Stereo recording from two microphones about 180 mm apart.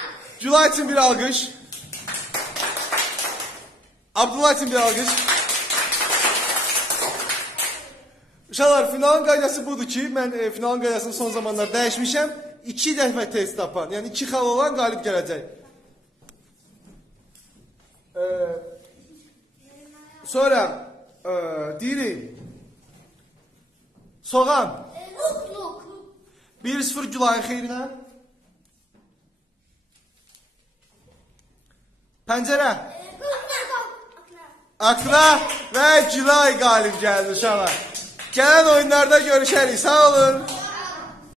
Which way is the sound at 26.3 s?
Centre (ahead or behind).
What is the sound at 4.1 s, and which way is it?
A man's voice, centre (ahead or behind).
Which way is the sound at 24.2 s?
Centre (ahead or behind).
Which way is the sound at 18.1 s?
10° right (ahead or behind).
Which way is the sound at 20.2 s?
5° left (ahead or behind).